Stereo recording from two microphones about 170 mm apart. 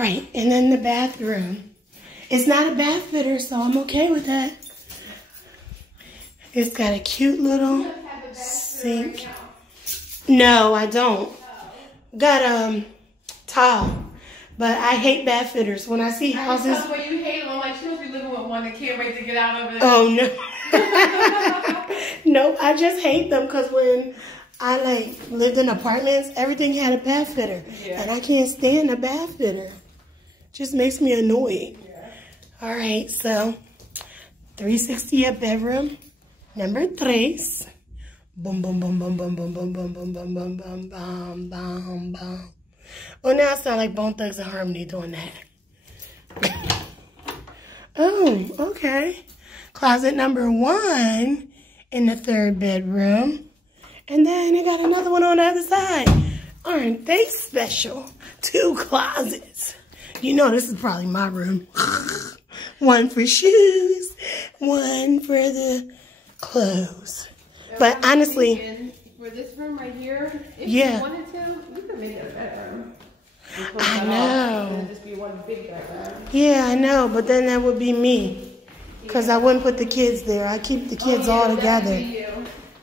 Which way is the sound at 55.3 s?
5° right (ahead or behind).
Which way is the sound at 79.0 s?
15° right (ahead or behind).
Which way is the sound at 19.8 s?
10° left (ahead or behind).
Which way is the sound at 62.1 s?
20° left (ahead or behind).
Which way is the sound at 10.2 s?
5° left (ahead or behind).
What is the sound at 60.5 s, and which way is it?
Speech, 10° left (ahead or behind).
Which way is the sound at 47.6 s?
25° right (ahead or behind).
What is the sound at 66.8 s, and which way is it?
Speech, 20° right (ahead or behind).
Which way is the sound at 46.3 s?
20° right (ahead or behind).